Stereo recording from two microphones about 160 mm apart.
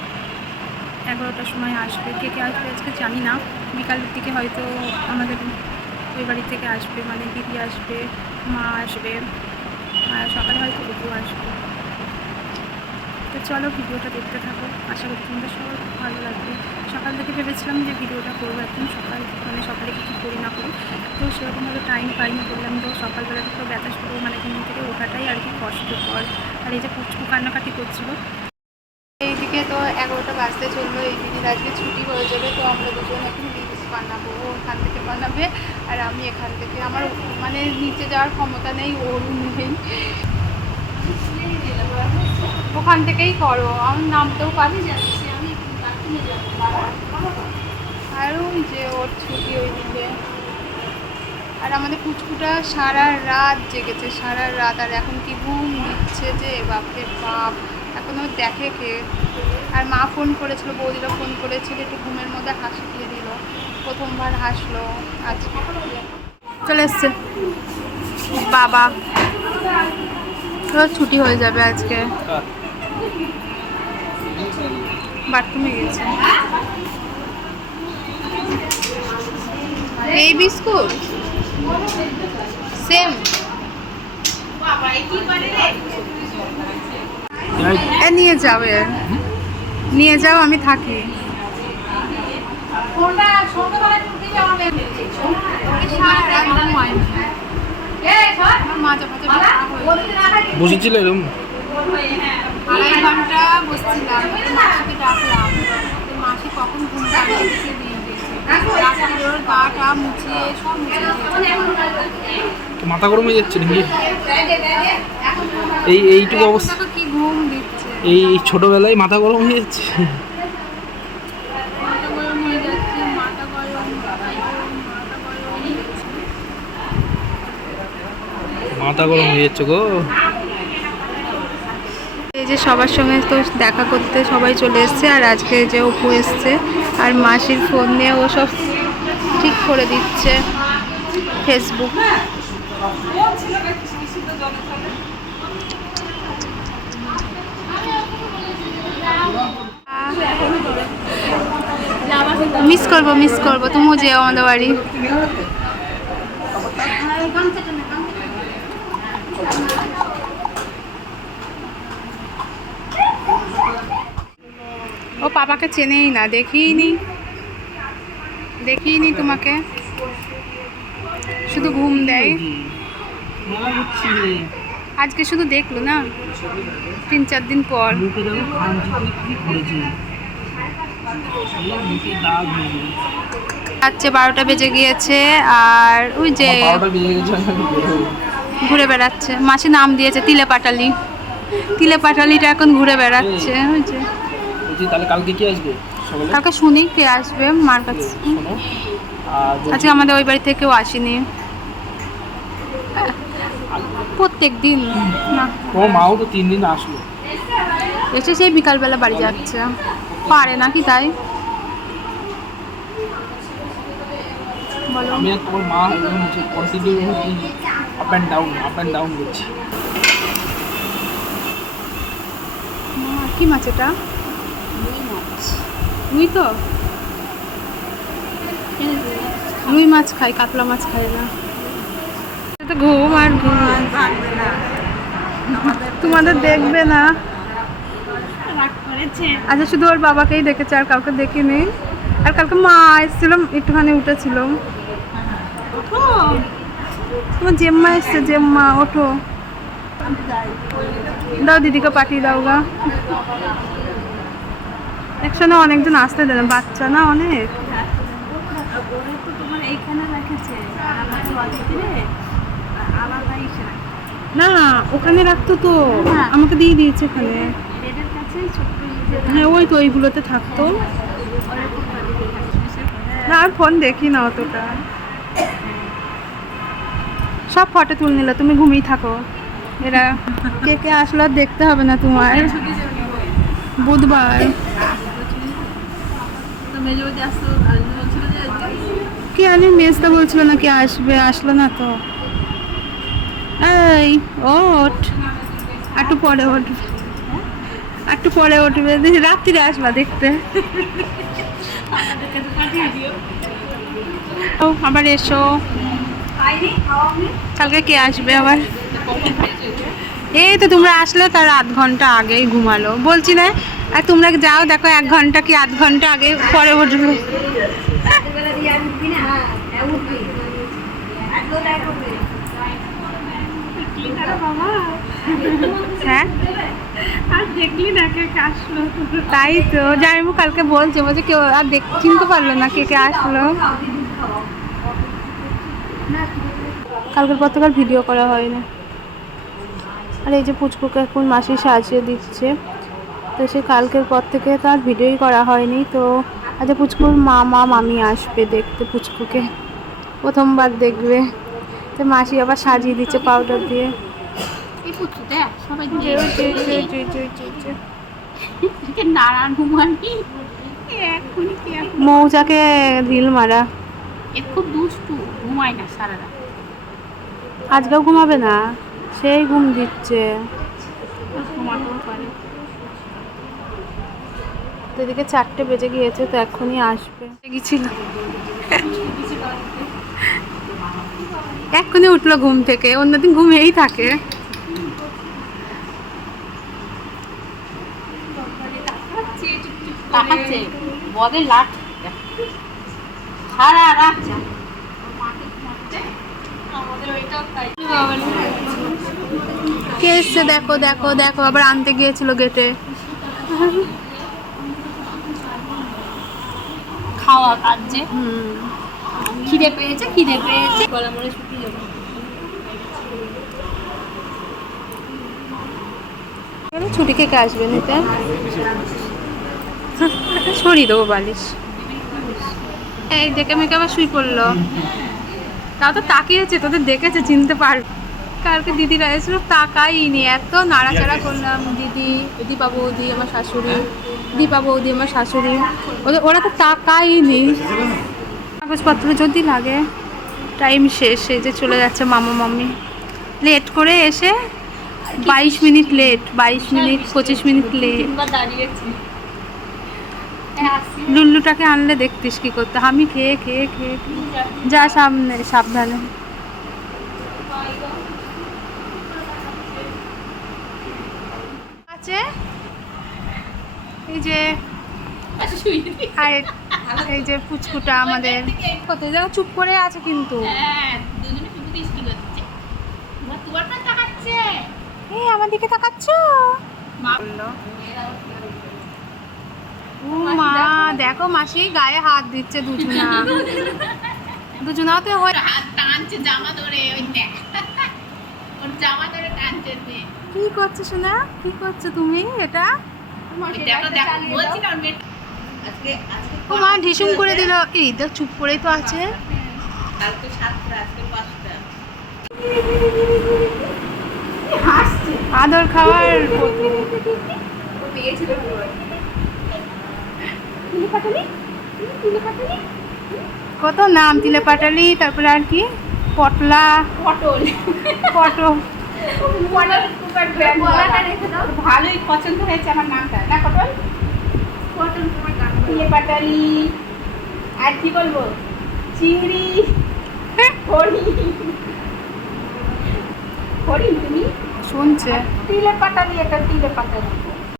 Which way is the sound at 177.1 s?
10° left (ahead or behind).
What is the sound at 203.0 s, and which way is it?
Speech, 25° left (ahead or behind).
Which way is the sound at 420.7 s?
Centre (ahead or behind).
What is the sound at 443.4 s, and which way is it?
Speech, 5° left (ahead or behind).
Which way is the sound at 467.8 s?
10° left (ahead or behind).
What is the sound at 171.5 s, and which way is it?
Speech, 15° left (ahead or behind).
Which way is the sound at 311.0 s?
25° right (ahead or behind).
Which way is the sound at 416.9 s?
15° left (ahead or behind).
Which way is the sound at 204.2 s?
30° left (ahead or behind).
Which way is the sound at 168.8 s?
20° left (ahead or behind).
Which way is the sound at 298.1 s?
60° right (ahead or behind).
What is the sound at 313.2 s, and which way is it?
A man's voice, 10° right (ahead or behind).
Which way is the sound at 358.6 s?
30° left (ahead or behind).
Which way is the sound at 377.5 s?
10° left (ahead or behind).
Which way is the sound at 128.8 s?
40° left (ahead or behind).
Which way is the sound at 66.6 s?
20° left (ahead or behind).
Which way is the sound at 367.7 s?
15° right (ahead or behind).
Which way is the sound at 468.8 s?
30° left (ahead or behind).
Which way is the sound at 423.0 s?
Centre (ahead or behind).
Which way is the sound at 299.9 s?
15° right (ahead or behind).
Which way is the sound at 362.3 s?
15° right (ahead or behind).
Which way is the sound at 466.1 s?
10° left (ahead or behind).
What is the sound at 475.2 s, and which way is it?
Speech, 30° left (ahead or behind).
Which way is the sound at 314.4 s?
25° right (ahead or behind).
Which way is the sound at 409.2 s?
20° left (ahead or behind).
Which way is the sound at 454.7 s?
10° left (ahead or behind).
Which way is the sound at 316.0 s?
35° right (ahead or behind).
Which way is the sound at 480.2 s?
10° left (ahead or behind).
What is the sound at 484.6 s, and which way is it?
A woman's voice, 10° left (ahead or behind).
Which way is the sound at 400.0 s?
25° left (ahead or behind).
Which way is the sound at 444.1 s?
5° left (ahead or behind).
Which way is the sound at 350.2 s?
20° right (ahead or behind).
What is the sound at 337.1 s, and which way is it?
A woman's voice, 20° right (ahead or behind).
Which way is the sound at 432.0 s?
20° left (ahead or behind).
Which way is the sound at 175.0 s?
10° left (ahead or behind).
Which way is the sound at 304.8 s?
20° right (ahead or behind).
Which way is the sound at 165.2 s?
25° left (ahead or behind).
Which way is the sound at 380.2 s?
15° left (ahead or behind).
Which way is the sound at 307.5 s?
15° right (ahead or behind).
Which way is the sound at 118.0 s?
45° left (ahead or behind).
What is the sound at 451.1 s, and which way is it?
Speech, 10° left (ahead or behind).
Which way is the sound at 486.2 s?
65° left (ahead or behind).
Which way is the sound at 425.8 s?
5° left (ahead or behind).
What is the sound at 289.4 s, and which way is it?
Speech, 90° right.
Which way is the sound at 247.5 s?
5° right (ahead or behind).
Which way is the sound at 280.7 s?
25° right (ahead or behind).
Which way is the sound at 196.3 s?
20° left (ahead or behind).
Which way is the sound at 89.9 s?
25° left (ahead or behind).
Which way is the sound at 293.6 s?
90° right.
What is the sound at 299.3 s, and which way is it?
Speech, 40° right (ahead or behind).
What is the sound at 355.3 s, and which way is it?
Speech, 25° left (ahead or behind).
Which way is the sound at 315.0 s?
10° right (ahead or behind).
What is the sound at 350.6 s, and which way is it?
A woman's voice, 25° right (ahead or behind).